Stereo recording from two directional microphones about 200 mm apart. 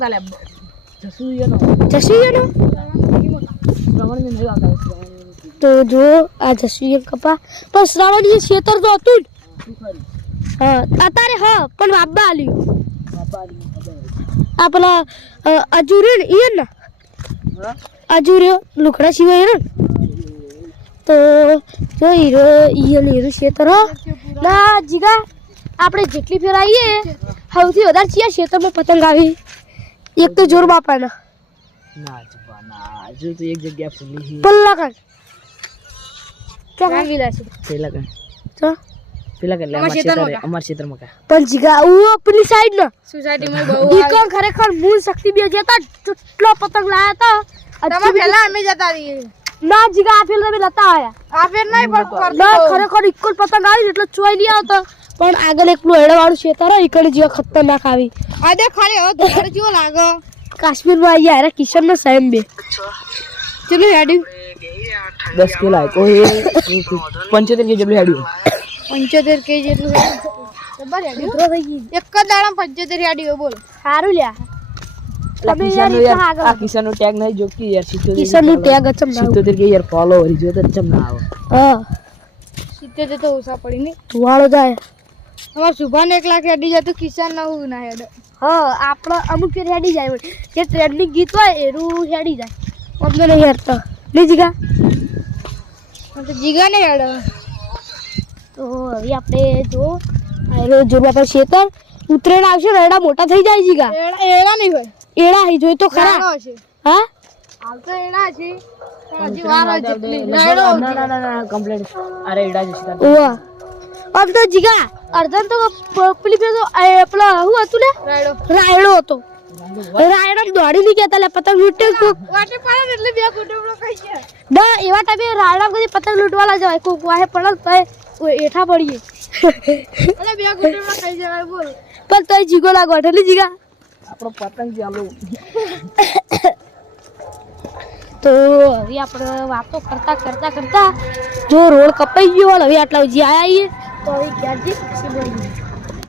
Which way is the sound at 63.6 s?
45° left (ahead or behind).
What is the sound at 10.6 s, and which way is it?
Speech, 40° left (ahead or behind).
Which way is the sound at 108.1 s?
50° right (ahead or behind).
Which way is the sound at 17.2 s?
Centre (ahead or behind).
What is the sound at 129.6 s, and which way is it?
Speech, 20° left (ahead or behind).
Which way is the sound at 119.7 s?
50° left (ahead or behind).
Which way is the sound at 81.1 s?
20° left (ahead or behind).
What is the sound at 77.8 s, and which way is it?
Speech, 40° right (ahead or behind).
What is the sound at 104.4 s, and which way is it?
Speech, 25° left (ahead or behind).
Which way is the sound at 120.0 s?
30° left (ahead or behind).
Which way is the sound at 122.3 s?
55° right (ahead or behind).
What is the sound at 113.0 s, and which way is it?
Speech, 20° left (ahead or behind).